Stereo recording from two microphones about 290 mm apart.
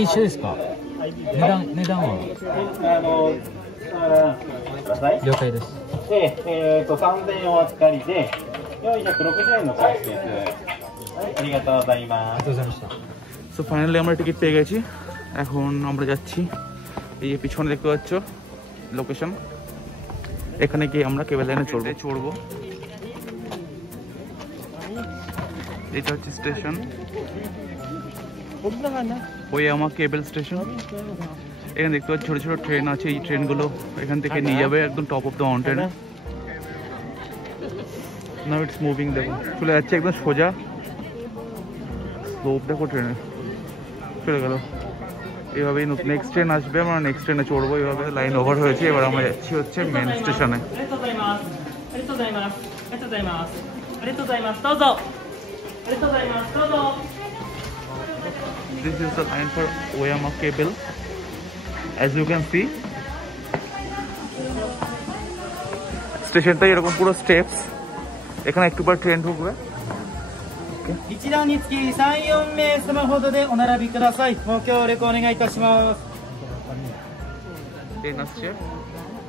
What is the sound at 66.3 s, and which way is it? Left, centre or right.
Speech, centre.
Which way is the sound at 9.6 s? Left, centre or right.
Centre.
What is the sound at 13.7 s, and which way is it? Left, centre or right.
Speech, centre.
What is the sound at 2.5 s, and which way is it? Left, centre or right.
Speech, left.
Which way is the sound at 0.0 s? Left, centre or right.
Centre.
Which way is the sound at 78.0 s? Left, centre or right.
Centre.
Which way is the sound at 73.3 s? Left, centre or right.
Centre.